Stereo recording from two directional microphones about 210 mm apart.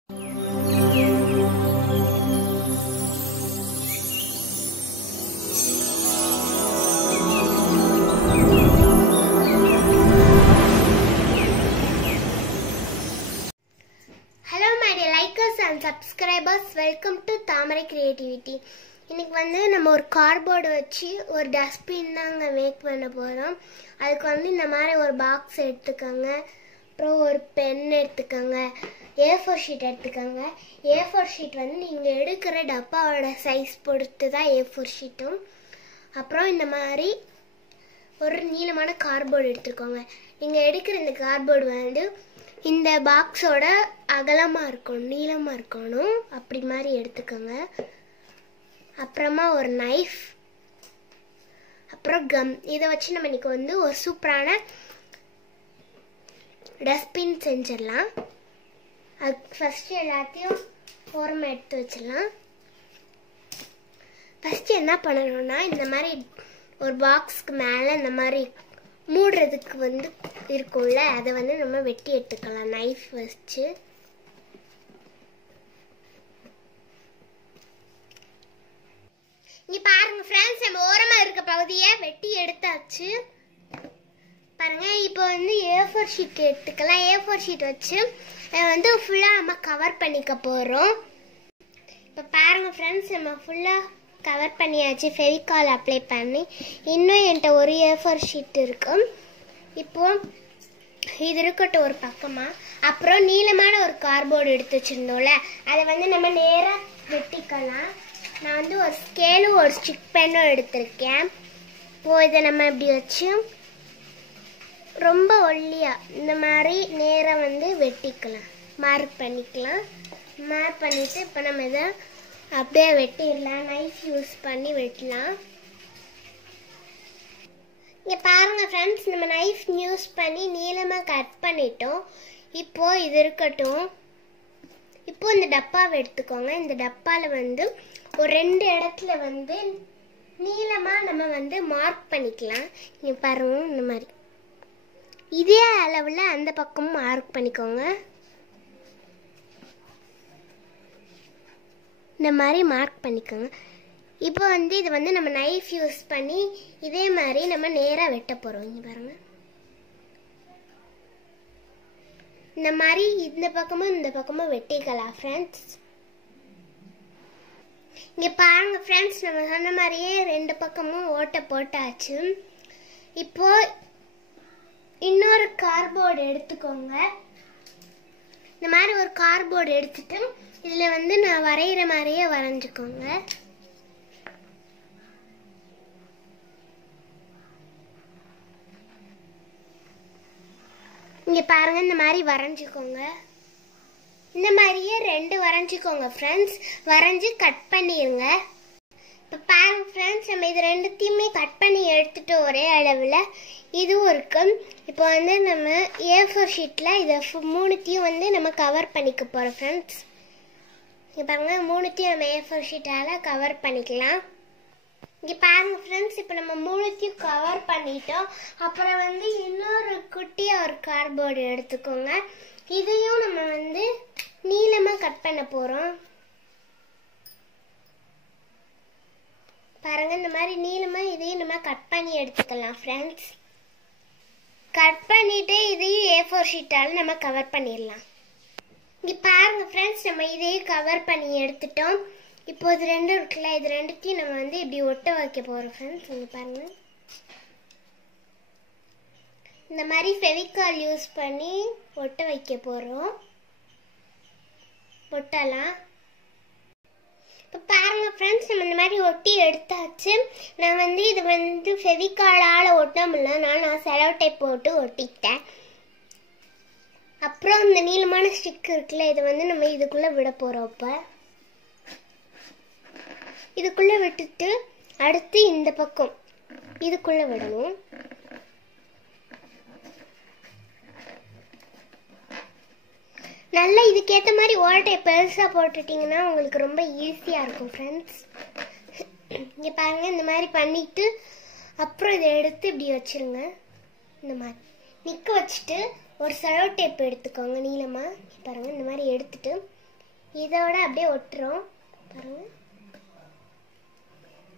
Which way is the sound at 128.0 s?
35° left (ahead or behind).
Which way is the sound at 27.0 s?
40° left (ahead or behind).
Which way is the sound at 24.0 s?
50° left (ahead or behind).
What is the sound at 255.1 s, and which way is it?
A child's voice, 35° left (ahead or behind).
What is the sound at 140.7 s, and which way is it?
A child's voice, 50° left (ahead or behind).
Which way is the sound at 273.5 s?
35° left (ahead or behind).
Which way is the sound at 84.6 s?
50° left (ahead or behind).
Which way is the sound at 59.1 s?
50° left (ahead or behind).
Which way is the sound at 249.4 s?
35° left (ahead or behind).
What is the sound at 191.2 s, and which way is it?
A child's voice, 50° left (ahead or behind).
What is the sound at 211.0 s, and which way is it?
A child's voice, 35° left (ahead or behind).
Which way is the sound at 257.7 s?
35° left (ahead or behind).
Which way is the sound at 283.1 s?
40° left (ahead or behind).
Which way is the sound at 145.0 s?
45° left (ahead or behind).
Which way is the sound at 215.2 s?
40° left (ahead or behind).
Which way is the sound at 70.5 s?
50° left (ahead or behind).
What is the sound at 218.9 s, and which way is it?
A child's voice, 50° left (ahead or behind).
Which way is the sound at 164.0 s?
35° left (ahead or behind).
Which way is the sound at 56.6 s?
50° left (ahead or behind).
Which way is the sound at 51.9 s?
50° left (ahead or behind).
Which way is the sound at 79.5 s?
45° left (ahead or behind).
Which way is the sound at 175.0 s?
40° left (ahead or behind).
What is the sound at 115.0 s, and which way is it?
A child's voice, 50° left (ahead or behind).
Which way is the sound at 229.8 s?
35° left (ahead or behind).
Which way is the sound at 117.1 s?
50° left (ahead or behind).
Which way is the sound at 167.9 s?
35° left (ahead or behind).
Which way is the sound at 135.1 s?
35° left (ahead or behind).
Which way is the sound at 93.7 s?
35° left (ahead or behind).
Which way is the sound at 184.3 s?
5° left (ahead or behind).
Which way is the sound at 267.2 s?
35° left (ahead or behind).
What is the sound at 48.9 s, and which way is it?
A woman's voice, 50° left (ahead or behind).